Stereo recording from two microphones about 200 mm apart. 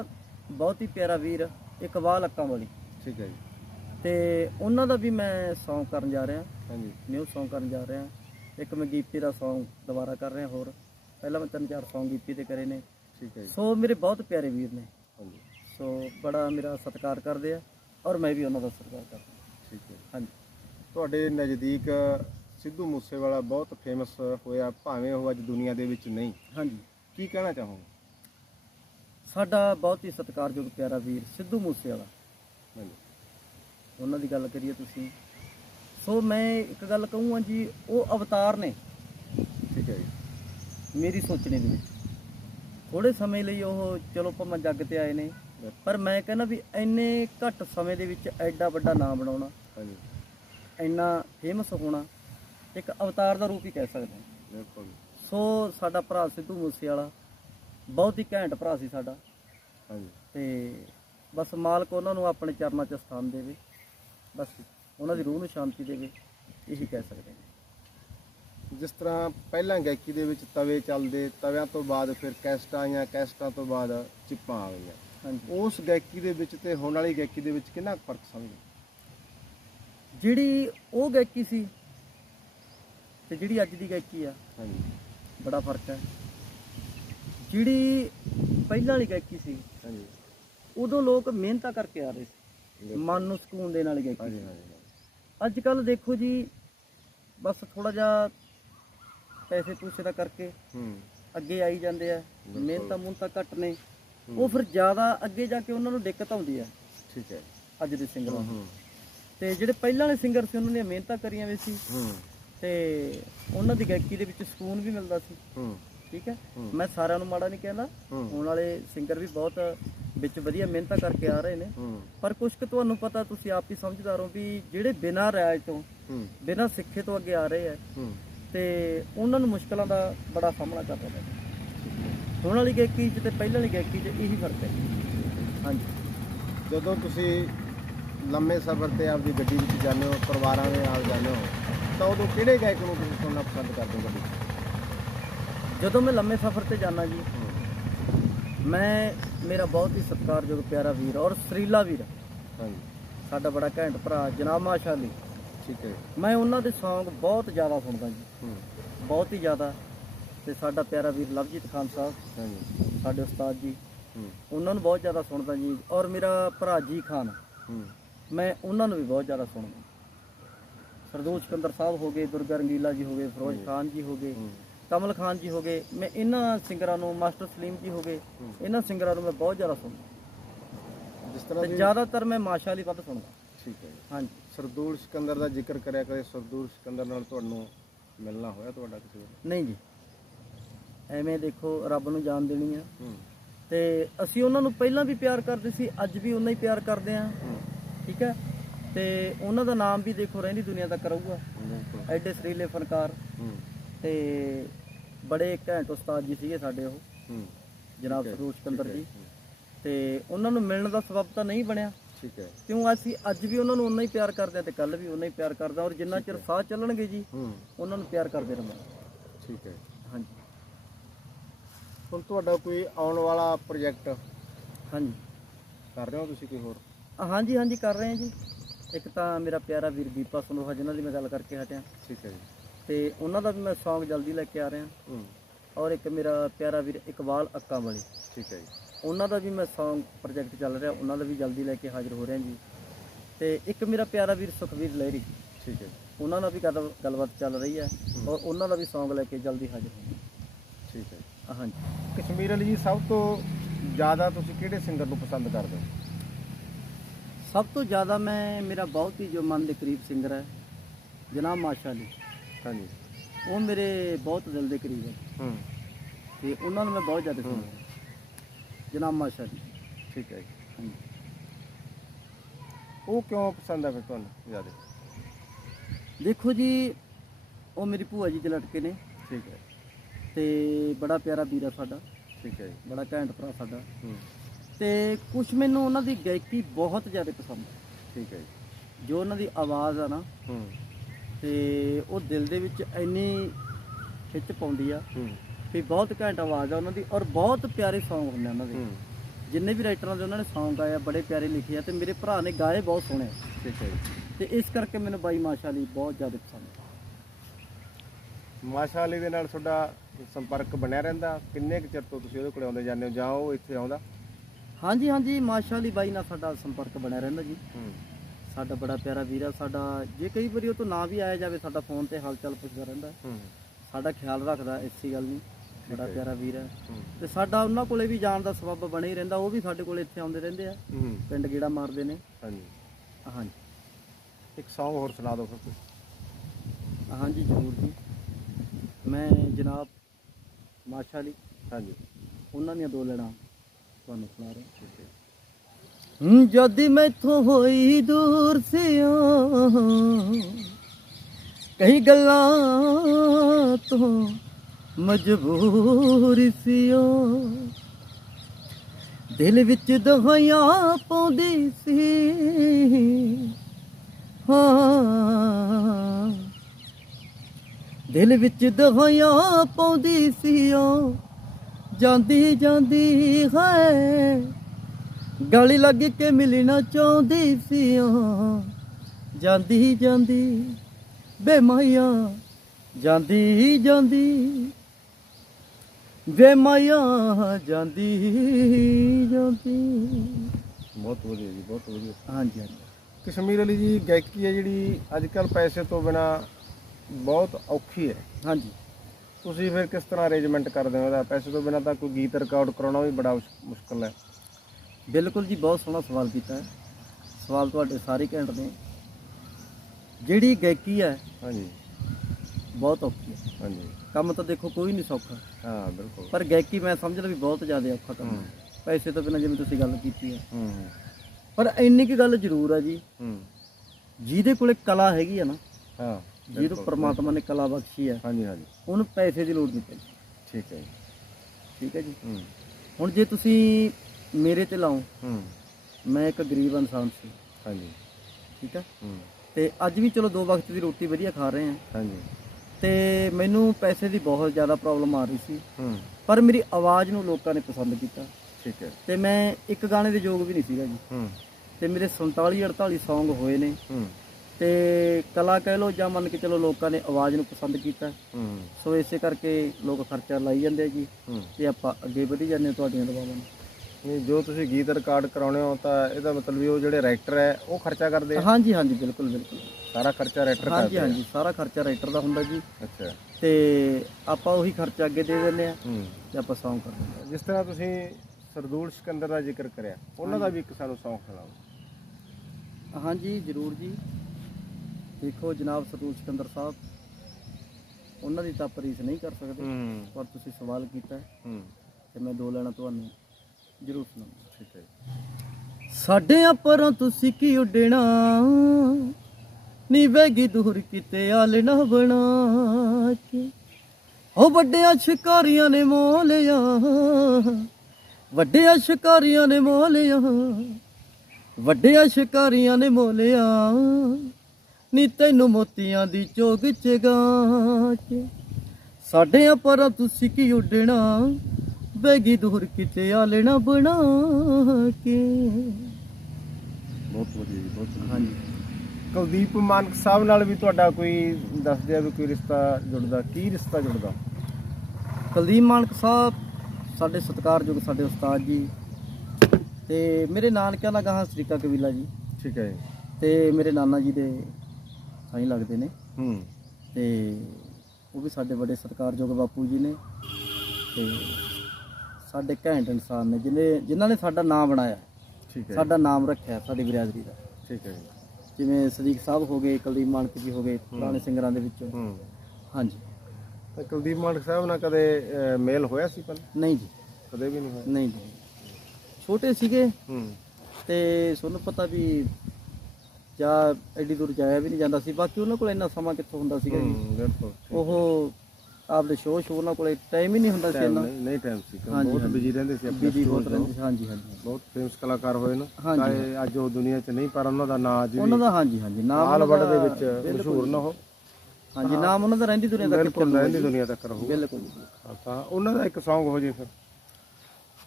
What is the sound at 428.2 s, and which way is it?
Speech, 10° left (ahead or behind).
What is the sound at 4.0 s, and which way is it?
Speech, 10° right (ahead or behind).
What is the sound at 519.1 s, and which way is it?
Speech, 15° right (ahead or behind).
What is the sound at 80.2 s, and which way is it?
Speech, 10° right (ahead or behind).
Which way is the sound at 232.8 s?
10° right (ahead or behind).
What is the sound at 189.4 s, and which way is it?
Speech, 10° right (ahead or behind).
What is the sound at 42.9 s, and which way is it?
Speech, 10° right (ahead or behind).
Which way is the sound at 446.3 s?
15° right (ahead or behind).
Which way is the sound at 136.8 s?
15° left (ahead or behind).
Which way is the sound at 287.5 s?
10° right (ahead or behind).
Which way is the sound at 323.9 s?
10° right (ahead or behind).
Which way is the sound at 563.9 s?
10° left (ahead or behind).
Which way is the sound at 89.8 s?
15° left (ahead or behind).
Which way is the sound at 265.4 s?
10° left (ahead or behind).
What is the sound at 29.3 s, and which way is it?
Speech, 10° right (ahead or behind).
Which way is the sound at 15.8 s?
10° right (ahead or behind).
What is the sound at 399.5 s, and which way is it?
Speech, 10° left (ahead or behind).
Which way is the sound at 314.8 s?
15° right (ahead or behind).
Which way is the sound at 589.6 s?
15° right (ahead or behind).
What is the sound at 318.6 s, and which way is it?
Speech, 10° right (ahead or behind).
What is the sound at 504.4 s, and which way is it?
Speech, 15° right (ahead or behind).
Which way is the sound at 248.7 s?
10° right (ahead or behind).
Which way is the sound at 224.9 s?
10° right (ahead or behind).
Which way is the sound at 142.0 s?
15° left (ahead or behind).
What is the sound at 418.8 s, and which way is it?
Speech, 15° right (ahead or behind).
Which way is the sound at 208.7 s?
5° right (ahead or behind).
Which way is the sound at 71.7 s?
20° left (ahead or behind).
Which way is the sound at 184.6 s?
15° left (ahead or behind).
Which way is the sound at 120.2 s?
10° right (ahead or behind).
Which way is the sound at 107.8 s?
10° right (ahead or behind).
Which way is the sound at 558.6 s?
15° right (ahead or behind).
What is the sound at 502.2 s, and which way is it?
Humming, 15° right (ahead or behind).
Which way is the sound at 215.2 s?
5° right (ahead or behind).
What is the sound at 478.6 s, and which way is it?
Speech, 5° left (ahead or behind).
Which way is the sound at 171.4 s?
10° right (ahead or behind).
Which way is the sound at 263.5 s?
15° right (ahead or behind).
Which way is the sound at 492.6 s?
10° right (ahead or behind).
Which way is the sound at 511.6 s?
15° right (ahead or behind).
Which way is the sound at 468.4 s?
15° right (ahead or behind).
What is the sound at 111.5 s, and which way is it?
Speech, 15° left (ahead or behind).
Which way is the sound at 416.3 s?
15° right (ahead or behind).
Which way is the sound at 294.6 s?
10° right (ahead or behind).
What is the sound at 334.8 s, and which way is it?
Speech, 10° left (ahead or behind).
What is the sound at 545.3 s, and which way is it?
Speech, 15° right (ahead or behind).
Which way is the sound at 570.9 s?
15° right (ahead or behind).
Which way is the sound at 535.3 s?
15° right (ahead or behind).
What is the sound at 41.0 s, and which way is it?
Cricket, 5° right (ahead or behind).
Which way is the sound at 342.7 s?
10° right (ahead or behind).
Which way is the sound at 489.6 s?
5° left (ahead or behind).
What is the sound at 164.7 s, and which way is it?
Speech, 10° right (ahead or behind).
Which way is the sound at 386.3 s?
10° right (ahead or behind).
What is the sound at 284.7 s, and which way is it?
Speech, 15° right (ahead or behind).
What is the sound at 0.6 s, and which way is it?
Speech, 10° right (ahead or behind).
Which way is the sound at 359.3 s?
15° right (ahead or behind).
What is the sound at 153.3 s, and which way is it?
Speech, 5° right (ahead or behind).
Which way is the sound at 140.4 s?
15° left (ahead or behind).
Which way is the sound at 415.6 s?
15° left (ahead or behind).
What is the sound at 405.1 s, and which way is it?
Speech, 15° right (ahead or behind).